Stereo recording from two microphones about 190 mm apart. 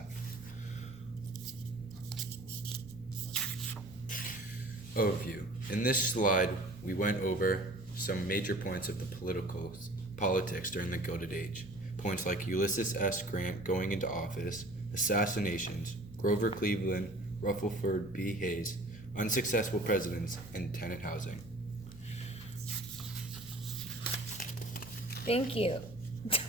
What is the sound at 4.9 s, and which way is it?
A man's voice, 50° left (ahead or behind).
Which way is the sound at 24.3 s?
50° left (ahead or behind).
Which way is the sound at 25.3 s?
30° left (ahead or behind).